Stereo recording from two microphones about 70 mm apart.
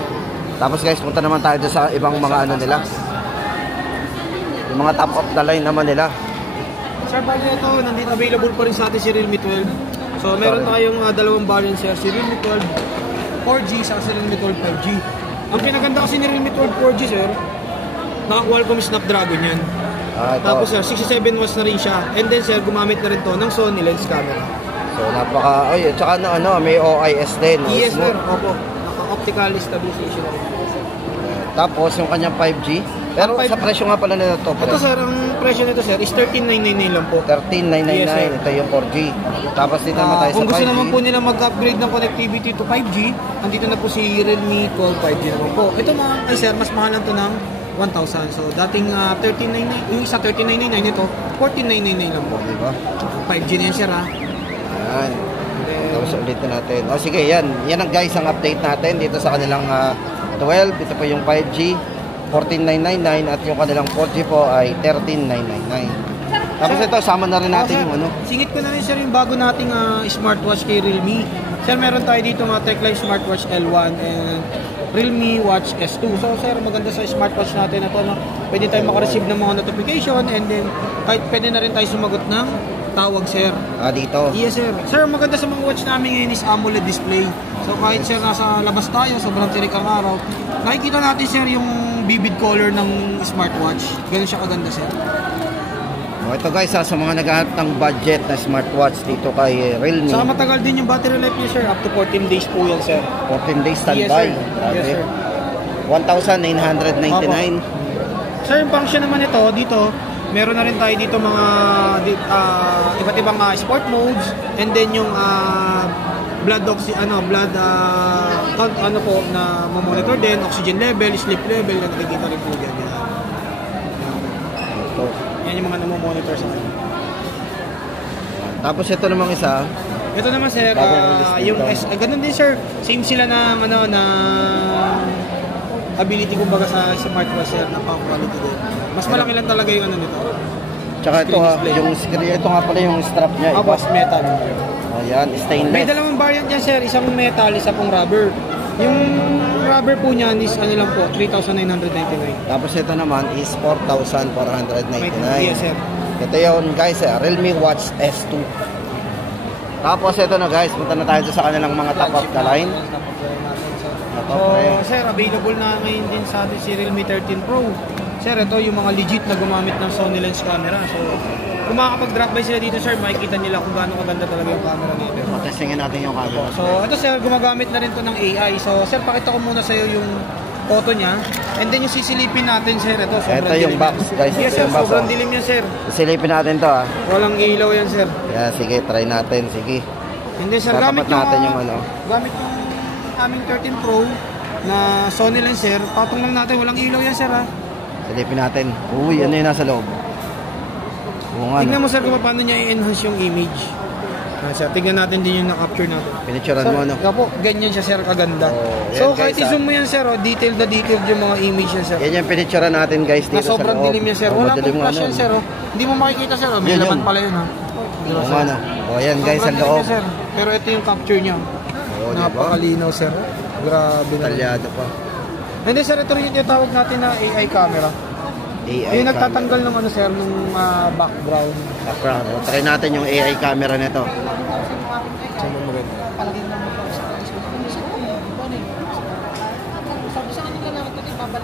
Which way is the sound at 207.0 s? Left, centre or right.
Left.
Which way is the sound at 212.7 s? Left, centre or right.
Centre.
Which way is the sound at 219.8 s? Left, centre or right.
Left.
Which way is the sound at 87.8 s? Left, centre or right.
Left.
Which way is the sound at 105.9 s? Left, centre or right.
Centre.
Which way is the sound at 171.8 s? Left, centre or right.
Centre.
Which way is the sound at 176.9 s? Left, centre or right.
Left.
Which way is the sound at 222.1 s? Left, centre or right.
Left.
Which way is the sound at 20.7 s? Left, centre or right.
Left.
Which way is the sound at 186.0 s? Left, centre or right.
Centre.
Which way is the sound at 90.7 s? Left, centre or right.
Left.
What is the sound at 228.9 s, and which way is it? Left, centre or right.
Speech, left.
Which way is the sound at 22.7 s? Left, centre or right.
Left.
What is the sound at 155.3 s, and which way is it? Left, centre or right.
Speech, left.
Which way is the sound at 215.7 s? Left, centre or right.
Left.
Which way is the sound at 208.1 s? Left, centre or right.
Left.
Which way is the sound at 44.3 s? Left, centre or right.
Left.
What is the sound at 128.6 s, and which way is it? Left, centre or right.
Speech, right.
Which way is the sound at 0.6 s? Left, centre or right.
Centre.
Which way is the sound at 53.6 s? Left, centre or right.
Left.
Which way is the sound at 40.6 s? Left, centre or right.
Left.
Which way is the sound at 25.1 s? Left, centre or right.
Centre.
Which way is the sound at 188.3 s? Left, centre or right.
Centre.